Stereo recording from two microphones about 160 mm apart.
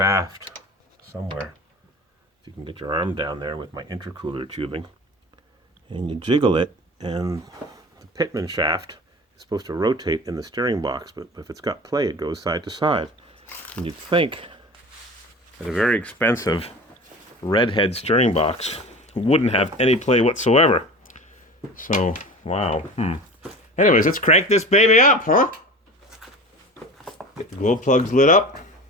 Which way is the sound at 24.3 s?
45° left (ahead or behind).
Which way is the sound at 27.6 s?
50° left (ahead or behind).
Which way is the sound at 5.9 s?
30° right (ahead or behind).